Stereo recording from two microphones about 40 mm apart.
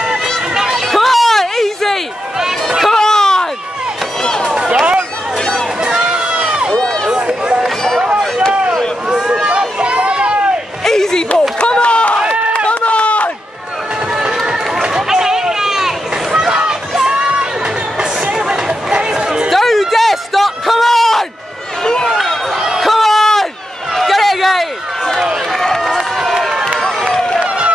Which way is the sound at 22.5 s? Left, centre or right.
Centre.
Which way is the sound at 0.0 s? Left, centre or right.
Centre.